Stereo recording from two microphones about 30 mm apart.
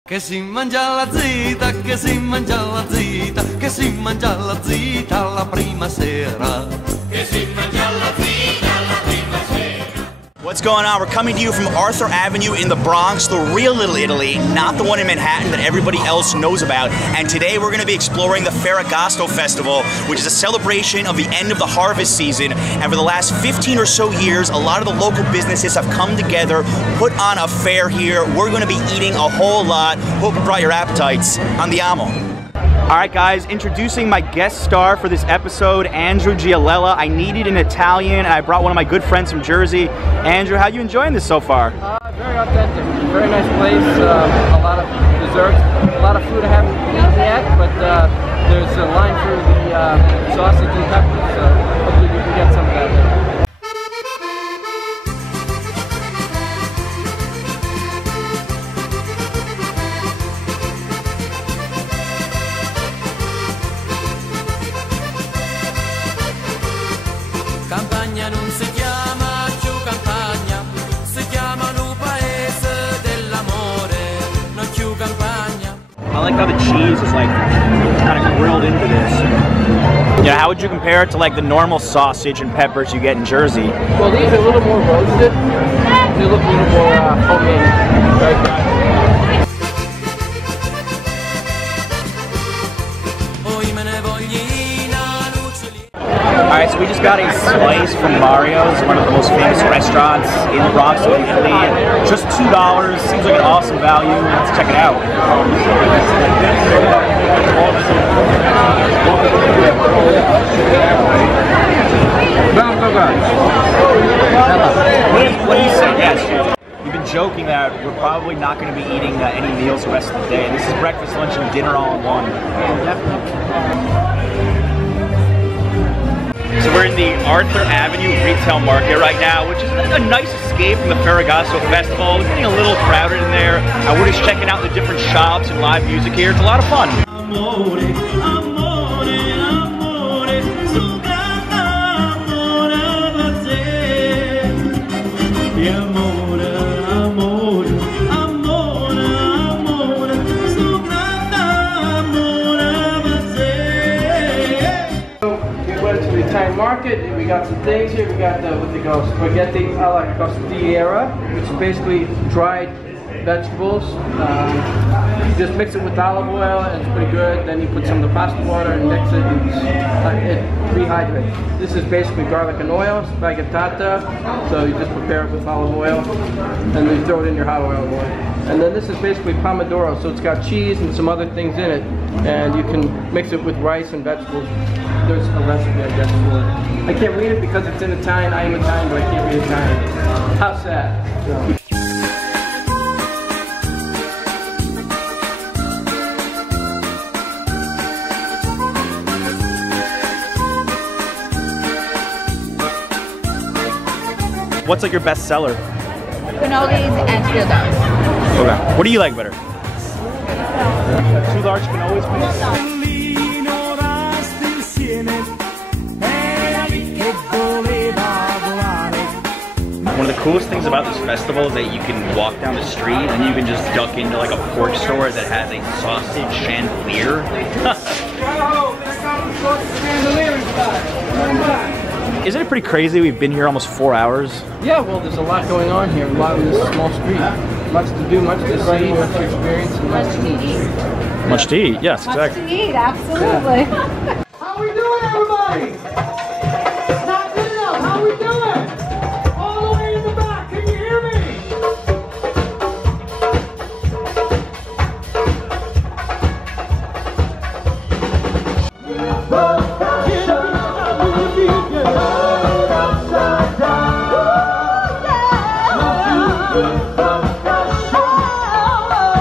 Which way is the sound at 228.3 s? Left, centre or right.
Centre.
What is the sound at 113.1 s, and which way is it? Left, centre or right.
Speech, centre.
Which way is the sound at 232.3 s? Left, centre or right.
Centre.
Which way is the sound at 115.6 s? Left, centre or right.
Centre.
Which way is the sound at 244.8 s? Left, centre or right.
Left.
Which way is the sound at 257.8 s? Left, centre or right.
Left.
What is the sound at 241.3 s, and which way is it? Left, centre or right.
Speech, right.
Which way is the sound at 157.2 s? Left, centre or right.
Centre.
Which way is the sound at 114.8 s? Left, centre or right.
Centre.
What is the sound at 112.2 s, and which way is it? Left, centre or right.
Chatter, centre.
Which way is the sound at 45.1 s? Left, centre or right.
Centre.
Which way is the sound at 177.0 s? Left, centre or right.
Centre.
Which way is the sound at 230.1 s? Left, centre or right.
Centre.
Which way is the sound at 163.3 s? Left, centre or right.
Right.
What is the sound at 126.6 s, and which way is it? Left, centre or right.
Speech, centre.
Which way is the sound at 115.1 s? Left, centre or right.
Centre.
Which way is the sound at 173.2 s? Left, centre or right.
Right.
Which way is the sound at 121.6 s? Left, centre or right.
Centre.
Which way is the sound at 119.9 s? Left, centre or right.
Centre.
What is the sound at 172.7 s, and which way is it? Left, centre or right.
Speech, centre.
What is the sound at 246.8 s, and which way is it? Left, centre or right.
Music, left.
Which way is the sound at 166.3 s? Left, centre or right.
Centre.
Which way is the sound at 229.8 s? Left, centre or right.
Centre.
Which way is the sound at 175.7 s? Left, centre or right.
Centre.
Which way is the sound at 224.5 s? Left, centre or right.
Centre.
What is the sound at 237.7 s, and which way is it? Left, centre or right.
Speech, centre.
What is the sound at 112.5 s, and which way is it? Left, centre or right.
Chatter, centre.